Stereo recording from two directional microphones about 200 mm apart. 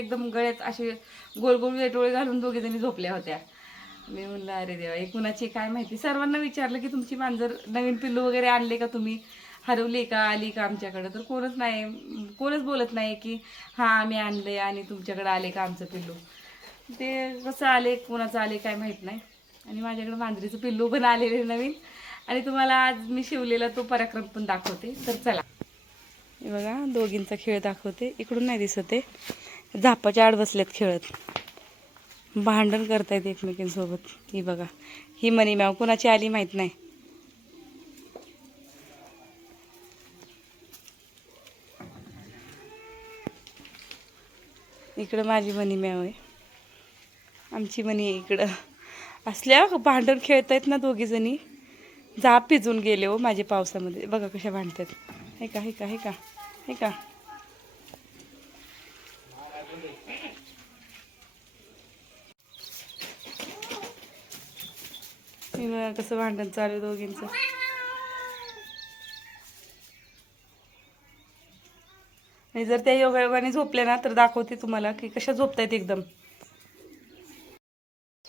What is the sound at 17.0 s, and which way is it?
Speech, 5° left (ahead or behind).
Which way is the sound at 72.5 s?
Centre (ahead or behind).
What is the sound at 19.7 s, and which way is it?
Speech, centre (ahead or behind).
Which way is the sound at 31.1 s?
15° right (ahead or behind).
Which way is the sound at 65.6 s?
Centre (ahead or behind).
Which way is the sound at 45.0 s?
Centre (ahead or behind).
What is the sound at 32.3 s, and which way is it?
Speech, 5° left (ahead or behind).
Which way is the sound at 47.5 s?
5° left (ahead or behind).